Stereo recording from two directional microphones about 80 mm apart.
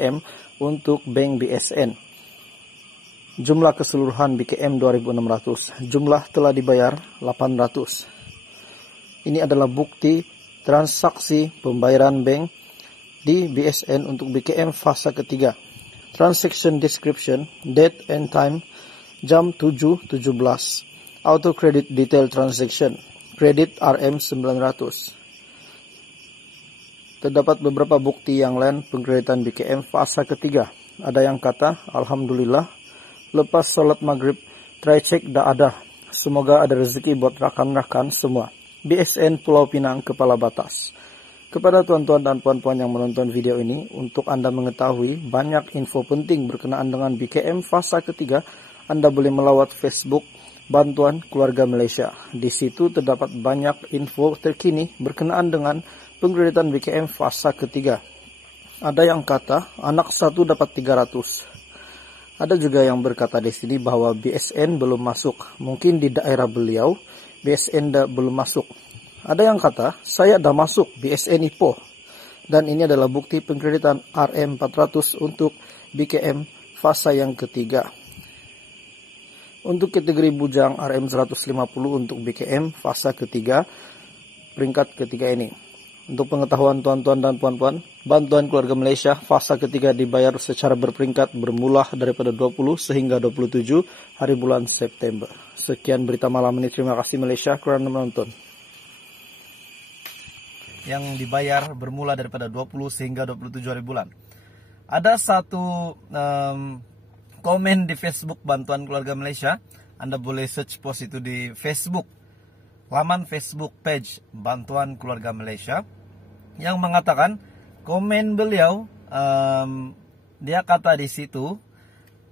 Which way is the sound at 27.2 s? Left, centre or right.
Left.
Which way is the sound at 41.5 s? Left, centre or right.
Left.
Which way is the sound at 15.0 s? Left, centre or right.
Left.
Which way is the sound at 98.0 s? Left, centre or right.
Left.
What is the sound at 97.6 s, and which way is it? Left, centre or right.
Speech, centre.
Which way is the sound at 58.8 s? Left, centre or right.
Left.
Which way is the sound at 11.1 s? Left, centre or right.
Left.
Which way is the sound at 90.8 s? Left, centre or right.
Centre.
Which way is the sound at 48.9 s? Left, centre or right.
Left.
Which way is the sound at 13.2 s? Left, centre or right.
Left.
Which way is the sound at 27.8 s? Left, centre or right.
Left.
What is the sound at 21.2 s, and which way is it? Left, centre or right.
A man's voice, left.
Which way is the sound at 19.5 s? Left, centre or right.
Left.